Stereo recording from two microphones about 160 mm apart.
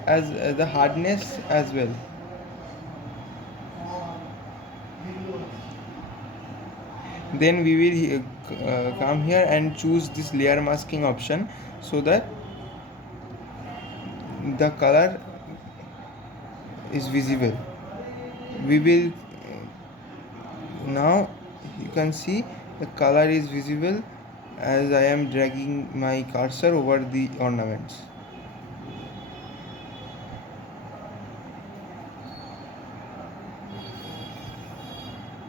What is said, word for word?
as uh, the hardness as well. Then we will uh, come here and choose this layer masking option so that the color is visible. We will now, you can see the color is visible as I am dragging my cursor over the ornaments.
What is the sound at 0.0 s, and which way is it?
Speech, 90° left.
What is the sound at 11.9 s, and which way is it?
Speech, 80° left.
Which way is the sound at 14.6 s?
90° left.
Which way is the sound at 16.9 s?
90° left.